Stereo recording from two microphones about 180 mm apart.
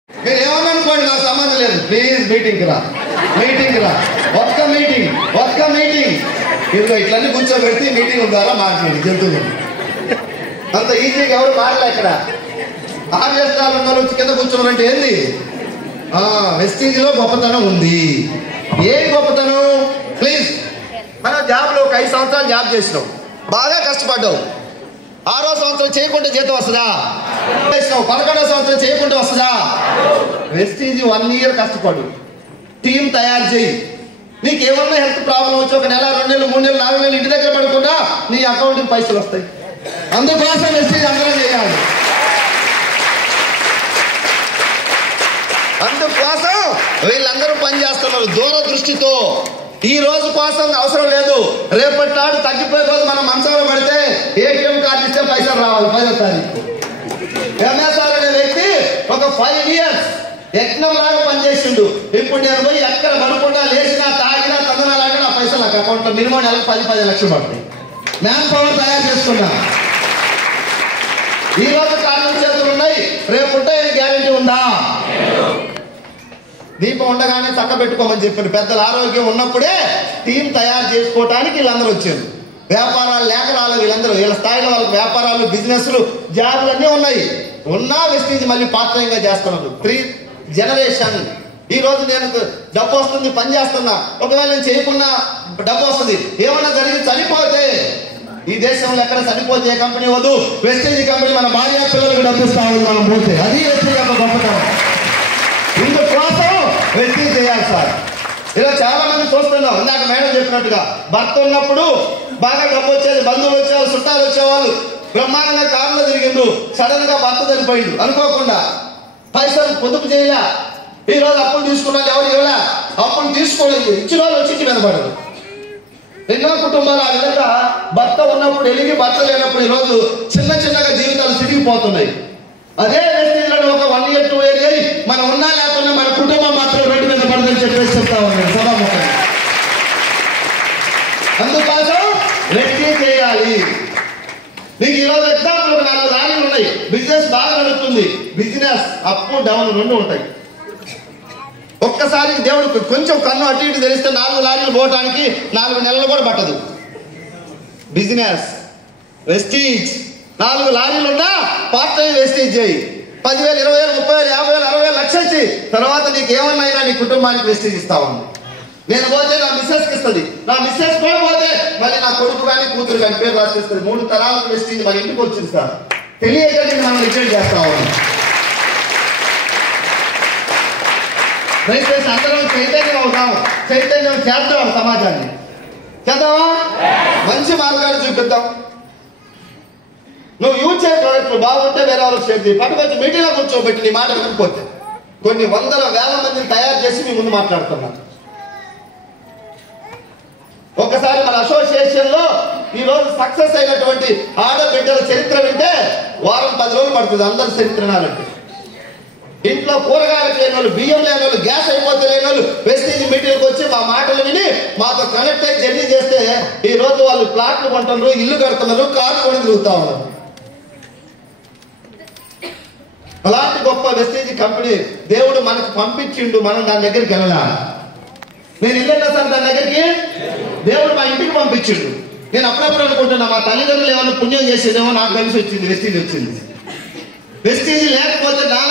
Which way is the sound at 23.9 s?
25° right (ahead or behind).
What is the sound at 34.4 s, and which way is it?
A man's voice, 35° left (ahead or behind).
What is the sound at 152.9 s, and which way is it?
A man's voice, 20° right (ahead or behind).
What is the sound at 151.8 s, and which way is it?
A woman's voice, centre (ahead or behind).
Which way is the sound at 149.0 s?
25° left (ahead or behind).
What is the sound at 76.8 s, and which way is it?
A man's voice, 45° left (ahead or behind).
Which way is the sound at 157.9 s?
40° right (ahead or behind).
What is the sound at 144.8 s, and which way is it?
A man's voice, 35° left (ahead or behind).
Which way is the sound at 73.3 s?
30° left (ahead or behind).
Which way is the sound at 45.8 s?
10° right (ahead or behind).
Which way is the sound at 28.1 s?
30° left (ahead or behind).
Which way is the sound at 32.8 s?
30° left (ahead or behind).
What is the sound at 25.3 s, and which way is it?
A man's voice, 40° right (ahead or behind).